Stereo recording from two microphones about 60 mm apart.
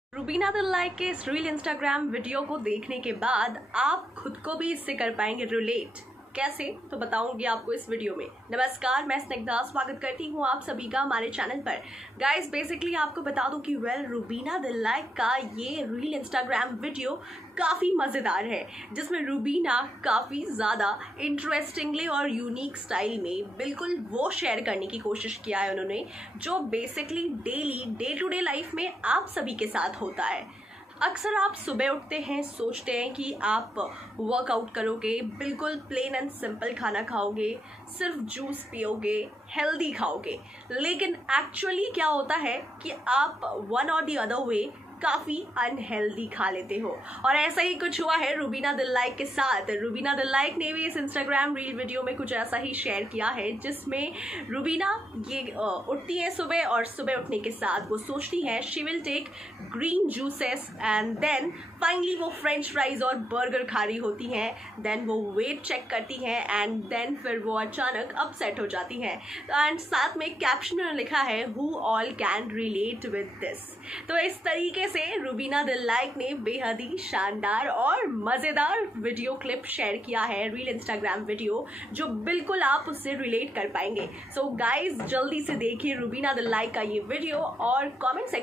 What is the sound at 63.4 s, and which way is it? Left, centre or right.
A woman's voice, centre.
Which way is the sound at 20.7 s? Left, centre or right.
Centre.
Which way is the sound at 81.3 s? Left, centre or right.
Right.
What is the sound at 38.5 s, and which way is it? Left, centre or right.
Speech, right.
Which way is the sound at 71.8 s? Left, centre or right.
Right.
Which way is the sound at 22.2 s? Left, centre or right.
Centre.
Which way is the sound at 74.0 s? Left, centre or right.
Centre.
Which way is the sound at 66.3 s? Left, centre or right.
Centre.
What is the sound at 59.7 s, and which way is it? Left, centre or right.
A woman's voice, right.